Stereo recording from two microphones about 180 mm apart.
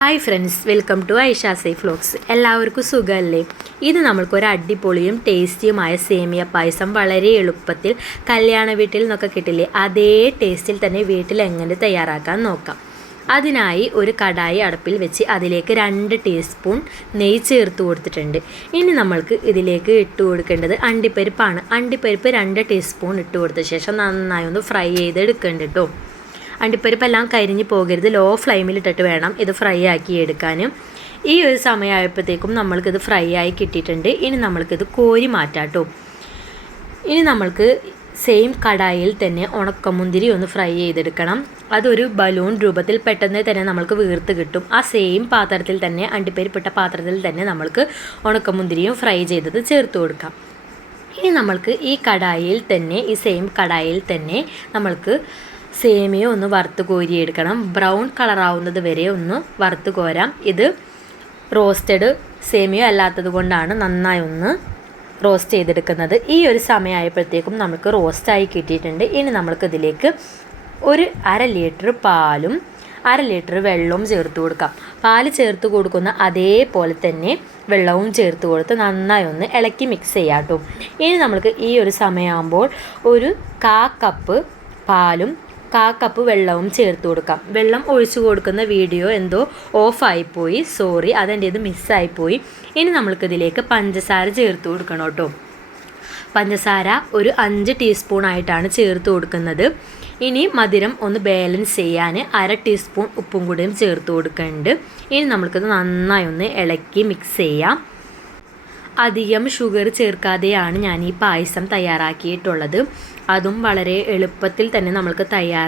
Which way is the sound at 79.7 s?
35° left (ahead or behind).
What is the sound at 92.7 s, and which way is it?
A woman's voice, centre (ahead or behind).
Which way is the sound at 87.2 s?
10° right (ahead or behind).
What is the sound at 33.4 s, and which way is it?
A woman's voice, 30° left (ahead or behind).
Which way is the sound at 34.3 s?
5° right (ahead or behind).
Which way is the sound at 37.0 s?
5° right (ahead or behind).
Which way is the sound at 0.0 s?
10° right (ahead or behind).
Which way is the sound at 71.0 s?
10° right (ahead or behind).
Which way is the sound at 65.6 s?
15° right (ahead or behind).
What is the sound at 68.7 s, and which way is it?
A woman's voice, 10° right (ahead or behind).